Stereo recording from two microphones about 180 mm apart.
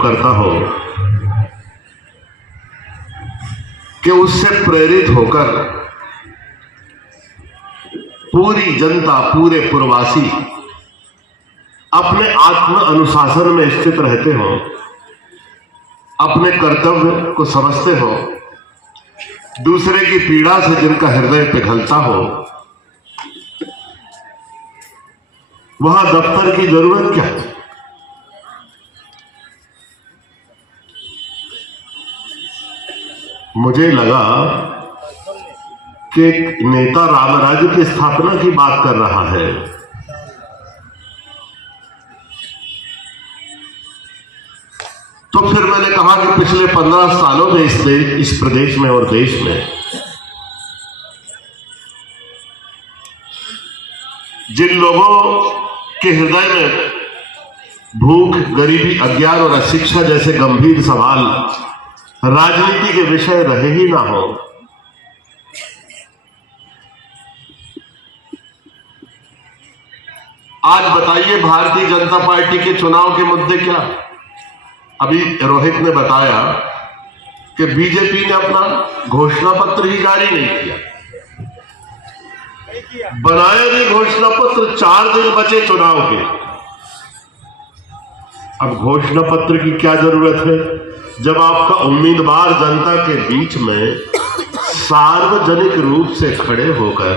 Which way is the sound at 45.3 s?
25° right (ahead or behind).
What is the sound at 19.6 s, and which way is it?
Music, 25° right (ahead or behind).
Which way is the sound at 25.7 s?
25° right (ahead or behind).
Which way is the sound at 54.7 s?
10° right (ahead or behind).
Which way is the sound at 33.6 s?
25° right (ahead or behind).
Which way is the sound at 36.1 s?
25° right (ahead or behind).